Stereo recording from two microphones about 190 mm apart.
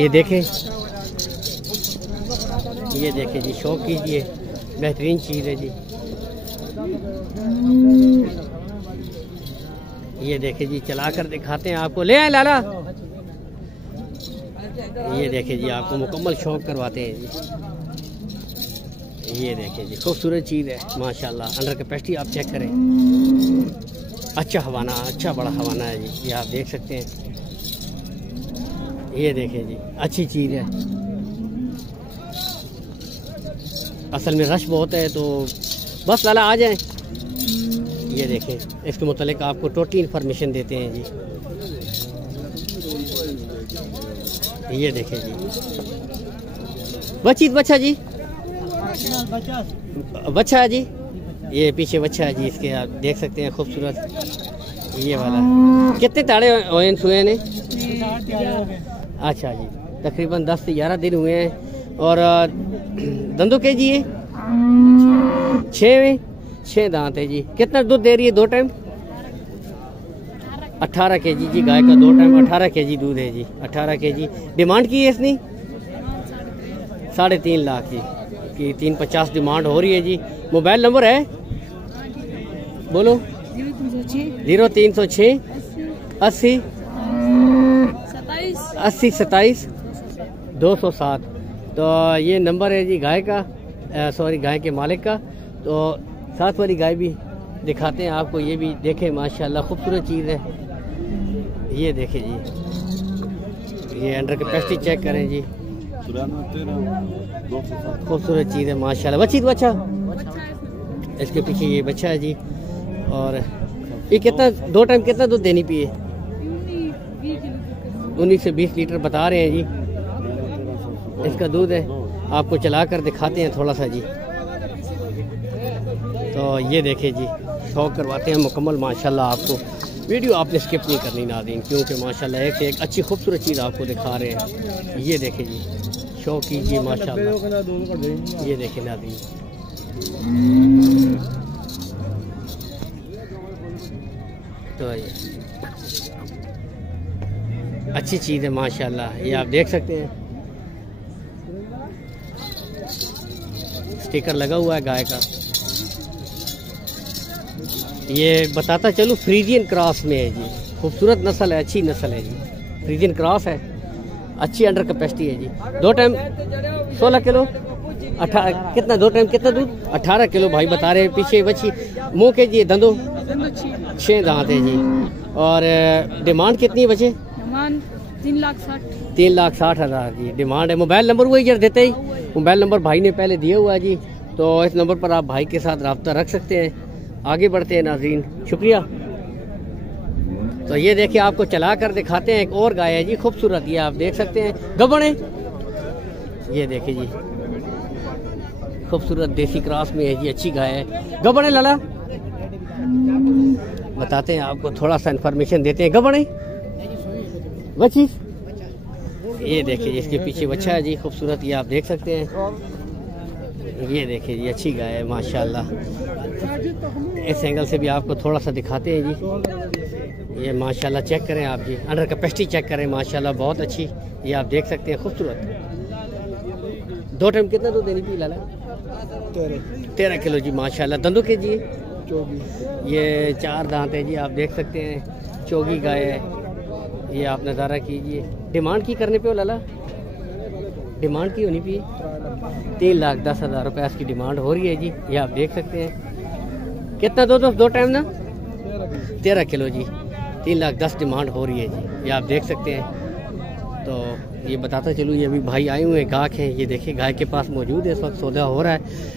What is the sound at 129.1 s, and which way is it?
Speech, 5° right (ahead or behind).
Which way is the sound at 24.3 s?
Centre (ahead or behind).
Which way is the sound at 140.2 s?
60° left (ahead or behind).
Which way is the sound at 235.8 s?
5° left (ahead or behind).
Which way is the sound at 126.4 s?
15° right (ahead or behind).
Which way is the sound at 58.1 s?
40° left (ahead or behind).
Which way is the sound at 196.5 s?
Centre (ahead or behind).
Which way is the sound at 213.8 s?
5° right (ahead or behind).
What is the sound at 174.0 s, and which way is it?
Speech, 20° right (ahead or behind).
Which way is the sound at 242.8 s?
5° left (ahead or behind).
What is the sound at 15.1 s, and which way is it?
Speech, centre (ahead or behind).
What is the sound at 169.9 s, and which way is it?
Speech, 20° right (ahead or behind).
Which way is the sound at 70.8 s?
10° right (ahead or behind).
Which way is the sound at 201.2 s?
10° right (ahead or behind).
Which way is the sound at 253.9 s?
5° left (ahead or behind).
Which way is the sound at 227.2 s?
5° right (ahead or behind).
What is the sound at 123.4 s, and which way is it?
Speech, 15° right (ahead or behind).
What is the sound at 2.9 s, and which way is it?
Speech, 5° right (ahead or behind).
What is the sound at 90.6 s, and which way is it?
Speech, 10° left (ahead or behind).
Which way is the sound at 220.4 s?
Centre (ahead or behind).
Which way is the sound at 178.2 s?
60° left (ahead or behind).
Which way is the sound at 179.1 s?
30° right (ahead or behind).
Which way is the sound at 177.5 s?
55° left (ahead or behind).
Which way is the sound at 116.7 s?
45° left (ahead or behind).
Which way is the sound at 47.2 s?
15° right (ahead or behind).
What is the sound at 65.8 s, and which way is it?
Speech, 10° right (ahead or behind).